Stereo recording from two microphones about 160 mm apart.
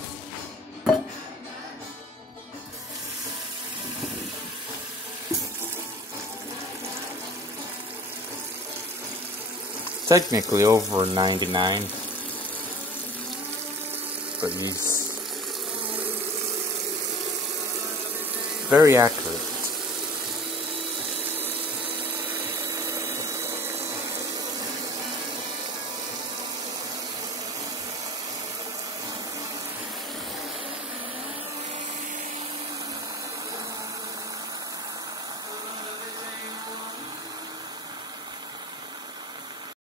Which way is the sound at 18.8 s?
20° right (ahead or behind).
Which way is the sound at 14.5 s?
20° left (ahead or behind).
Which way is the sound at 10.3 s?
20° right (ahead or behind).